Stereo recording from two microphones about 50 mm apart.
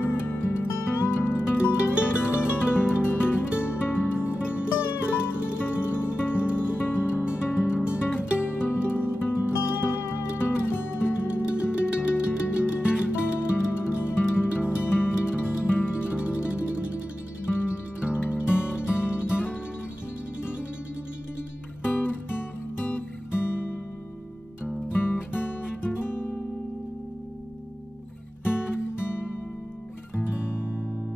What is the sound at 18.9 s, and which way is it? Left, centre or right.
Music, left.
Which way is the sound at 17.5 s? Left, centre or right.
Left.